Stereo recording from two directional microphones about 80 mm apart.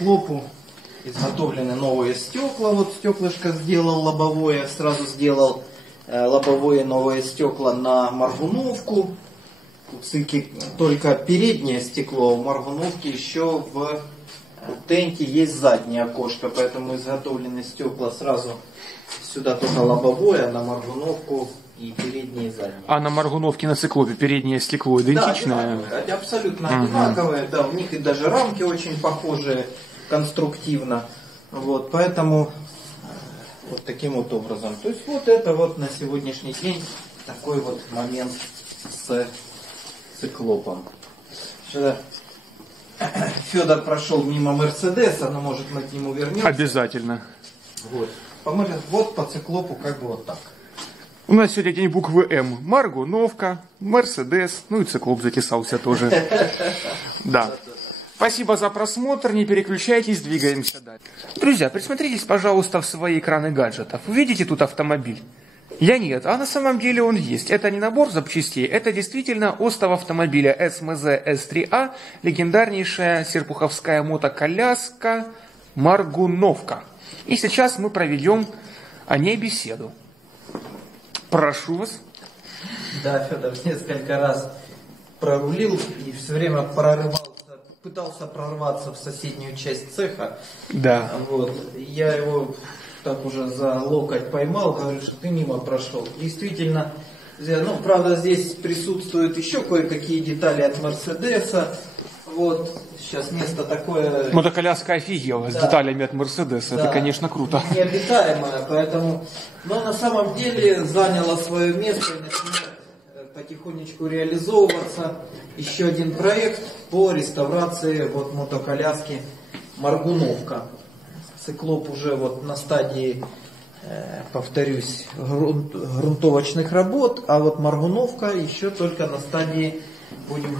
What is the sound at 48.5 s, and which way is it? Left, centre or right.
Speech, centre.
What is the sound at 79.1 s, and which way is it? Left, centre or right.
Speech, centre.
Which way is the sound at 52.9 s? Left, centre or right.
Centre.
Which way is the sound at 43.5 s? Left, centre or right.
Centre.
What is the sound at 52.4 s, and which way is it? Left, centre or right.
Speech, centre.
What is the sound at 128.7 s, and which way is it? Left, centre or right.
A man's voice, centre.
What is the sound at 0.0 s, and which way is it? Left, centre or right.
Speech, centre.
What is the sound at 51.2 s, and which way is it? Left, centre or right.
Speech, centre.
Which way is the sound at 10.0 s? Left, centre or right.
Centre.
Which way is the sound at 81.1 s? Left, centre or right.
Centre.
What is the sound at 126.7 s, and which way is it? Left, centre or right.
A man's voice, left.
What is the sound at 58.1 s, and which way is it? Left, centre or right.
Speech, centre.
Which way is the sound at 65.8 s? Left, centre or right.
Centre.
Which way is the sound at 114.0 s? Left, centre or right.
Centre.